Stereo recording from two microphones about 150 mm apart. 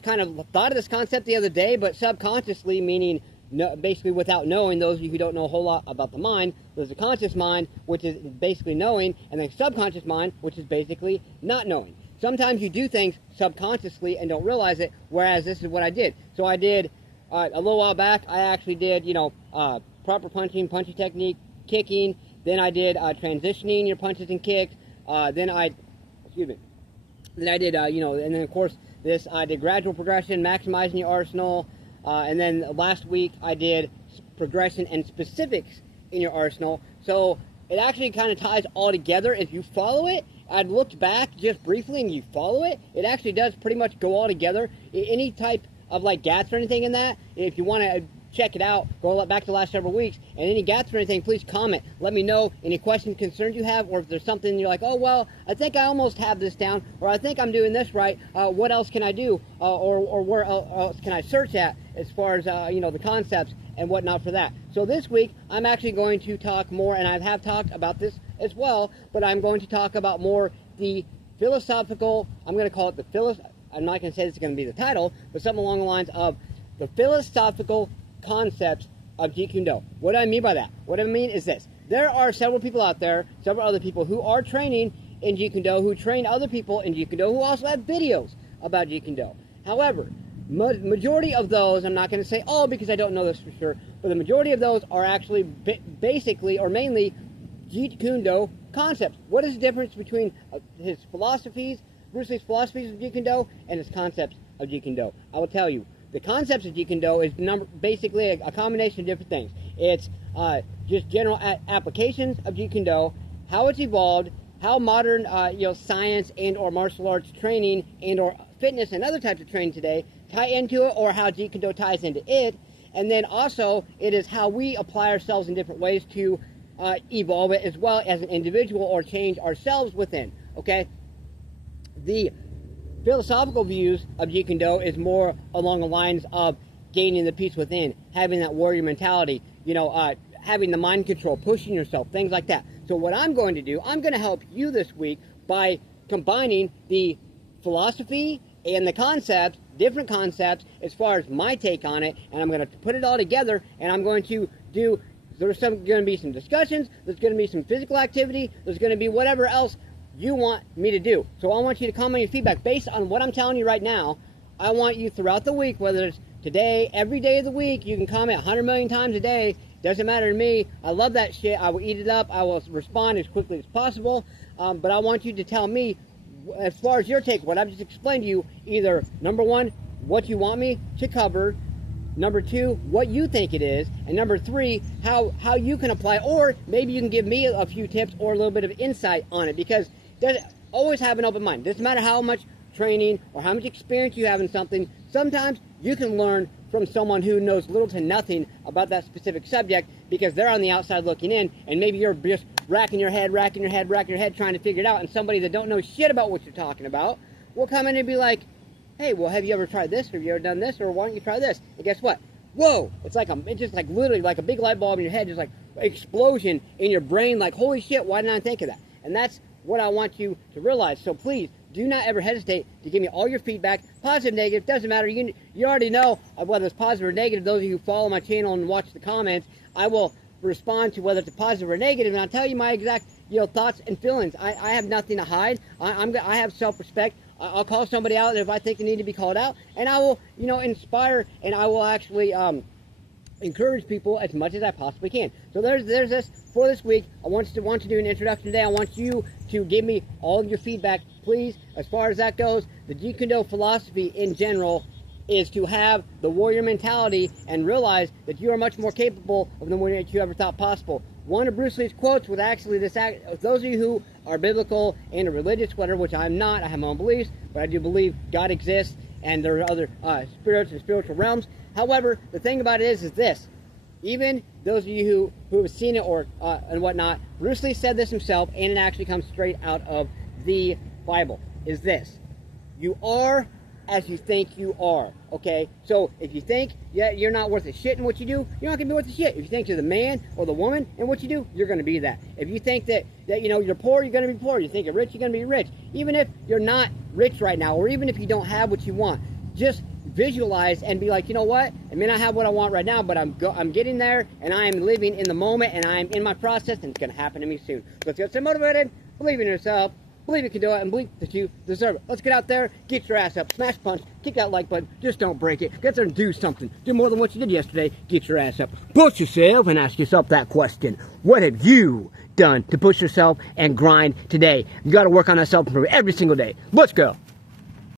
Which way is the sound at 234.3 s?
30° left (ahead or behind).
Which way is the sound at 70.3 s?
35° left (ahead or behind).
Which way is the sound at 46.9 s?
35° left (ahead or behind).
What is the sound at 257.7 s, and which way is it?
Speech, 30° left (ahead or behind).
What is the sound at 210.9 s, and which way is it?
Speech, 30° left (ahead or behind).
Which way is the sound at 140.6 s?
35° left (ahead or behind).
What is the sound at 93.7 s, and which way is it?
Speech, 40° left (ahead or behind).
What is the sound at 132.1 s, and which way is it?
Speech, 35° left (ahead or behind).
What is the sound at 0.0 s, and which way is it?
Speech, 30° left (ahead or behind).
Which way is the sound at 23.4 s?
35° left (ahead or behind).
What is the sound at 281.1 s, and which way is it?
Speech, 30° left (ahead or behind).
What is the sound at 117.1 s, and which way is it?
Speech, 35° left (ahead or behind).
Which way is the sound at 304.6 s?
25° left (ahead or behind).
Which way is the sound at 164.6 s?
35° left (ahead or behind).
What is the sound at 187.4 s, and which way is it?
Speech, 35° left (ahead or behind).